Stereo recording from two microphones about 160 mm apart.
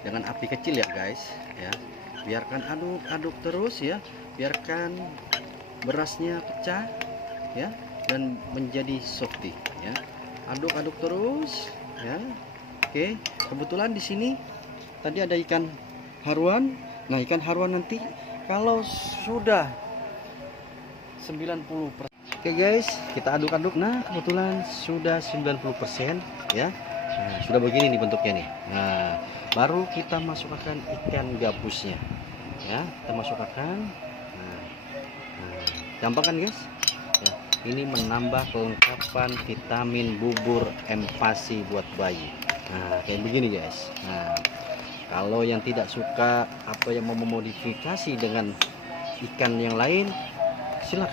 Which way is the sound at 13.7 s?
65° left (ahead or behind).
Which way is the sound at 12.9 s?
75° left (ahead or behind).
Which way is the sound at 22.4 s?
25° left (ahead or behind).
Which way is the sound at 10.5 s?
75° left (ahead or behind).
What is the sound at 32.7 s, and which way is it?
Speech, 40° left (ahead or behind).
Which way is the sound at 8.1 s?
75° left (ahead or behind).